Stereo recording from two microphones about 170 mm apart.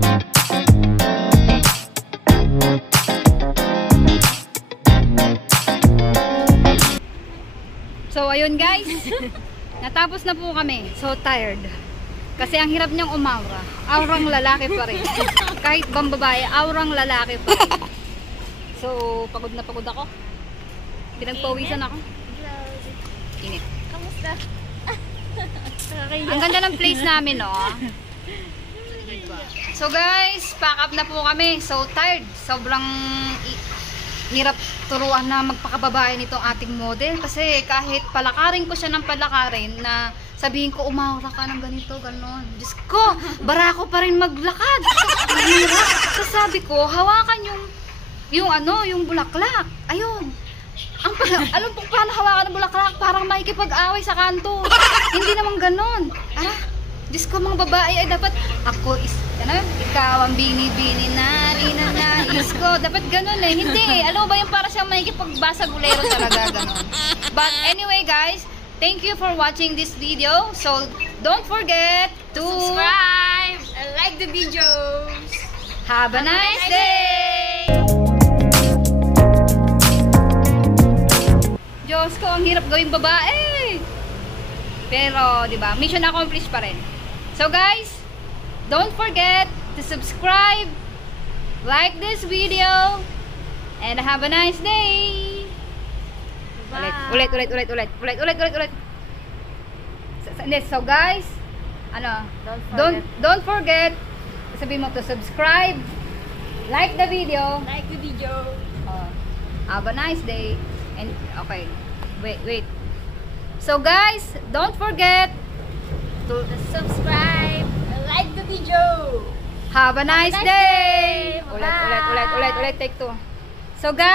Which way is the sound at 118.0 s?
25° right (ahead or behind).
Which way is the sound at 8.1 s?
5° left (ahead or behind).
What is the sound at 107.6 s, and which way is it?
Speech, 30° right (ahead or behind).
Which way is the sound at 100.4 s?
10° right (ahead or behind).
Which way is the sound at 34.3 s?
10° left (ahead or behind).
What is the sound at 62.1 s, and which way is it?
A woman's voice, 10° left (ahead or behind).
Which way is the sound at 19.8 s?
5° right (ahead or behind).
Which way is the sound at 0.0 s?
Centre (ahead or behind).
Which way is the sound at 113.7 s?
Centre (ahead or behind).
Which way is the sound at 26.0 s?
15° right (ahead or behind).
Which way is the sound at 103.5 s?
5° right (ahead or behind).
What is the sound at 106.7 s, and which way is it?
Speech, 5° right (ahead or behind).